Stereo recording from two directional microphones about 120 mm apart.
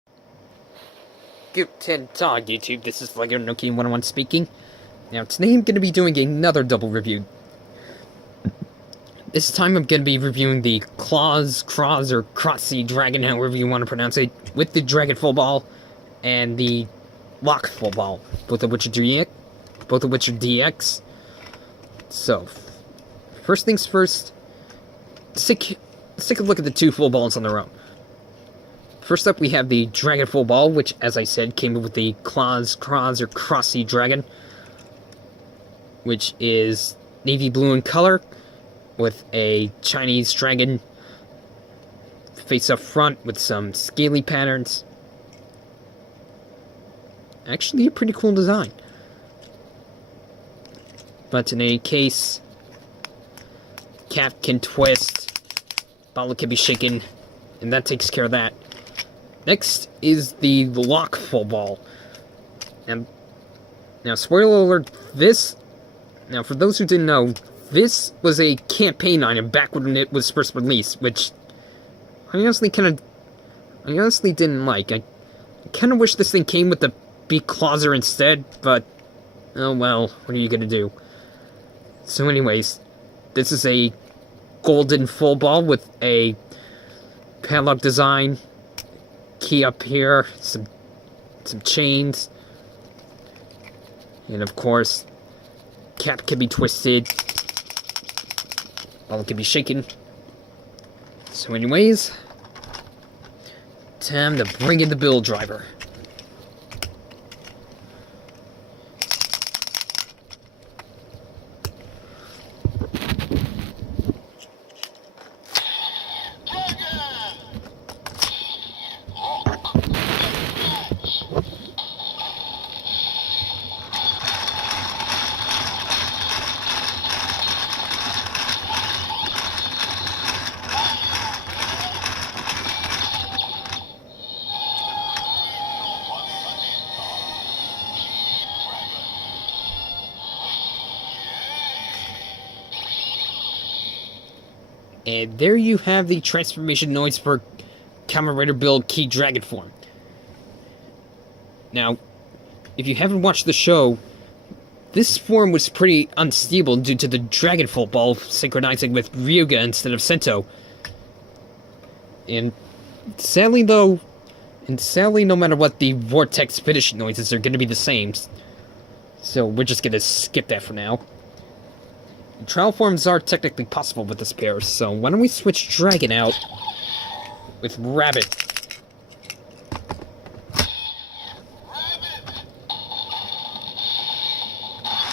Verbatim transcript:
Guten Tag, YouTube. This is Lego Nokia one oh one speaking. Now, today I'm going to be doing another double review. This time I'm going to be reviewing the Claws, Cross, or Crossy Dragon, however you want to pronounce it, with the Dragon Full Ball and the Lock Full Ball, both of which are D X. Both of which are D X. So, first things first, let's take, let's take a look at the two full balls on their own. First up, we have the Dragon Full Ball, which, as I said, came with the Claws, Cross, or Crossy Dragon, which is navy blue in color, with a Chinese dragon face up front with some scaly patterns. Actually, a pretty cool design. But in any case, cap can twist, bottle can be shaken, and that takes care of that. Next is the Lock Full Ball. And now, spoiler alert, this, now for those who didn't know, this was a campaign item back when it was first released, which I honestly kind of, I honestly didn't like. I kind of wish this thing came with the Beak Clawser instead, but, oh well, what are you gonna do? So anyways, this is a golden full ball with a padlock design, key up here, some some chains, and of course, cap can be twisted, bottle can be shaken. So anyways, time to bring in the build driver. And there you have the transformation noise for Kamen Rider build Key Dragon form. Now, if you haven't watched the show, this form was pretty unstable due to the Dragon Full Ball synchronizing with Ryuga instead of Sento. And sadly though, and sadly no matter what, the Vortex finish noises are going to be the same. So we're just going to skip that for now. Trial forms are technically possible with this pair, so why don't we switch Dragon out with Rabbit.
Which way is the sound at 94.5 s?
40° left (ahead or behind).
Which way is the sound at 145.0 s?
45° left (ahead or behind).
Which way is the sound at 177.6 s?
45° left (ahead or behind).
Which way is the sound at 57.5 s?
40° left (ahead or behind).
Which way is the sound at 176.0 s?
55° left (ahead or behind).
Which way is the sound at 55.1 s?
40° left (ahead or behind).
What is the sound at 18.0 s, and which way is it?
Speech, 40° left (ahead or behind).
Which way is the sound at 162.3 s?
45° left (ahead or behind).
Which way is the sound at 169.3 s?
50° left (ahead or behind).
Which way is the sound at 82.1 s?
35° left (ahead or behind).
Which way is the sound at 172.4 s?
35° left (ahead or behind).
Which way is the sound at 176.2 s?
30° left (ahead or behind).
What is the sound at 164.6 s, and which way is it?
Speech, 40° left (ahead or behind).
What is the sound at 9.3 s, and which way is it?
Speech, 40° left (ahead or behind).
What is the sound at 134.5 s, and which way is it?
Music, 30° left (ahead or behind).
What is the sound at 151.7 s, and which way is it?
Speech, 55° left (ahead or behind).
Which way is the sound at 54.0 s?
45° left (ahead or behind).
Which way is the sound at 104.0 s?
35° left (ahead or behind).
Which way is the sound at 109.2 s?
25° left (ahead or behind).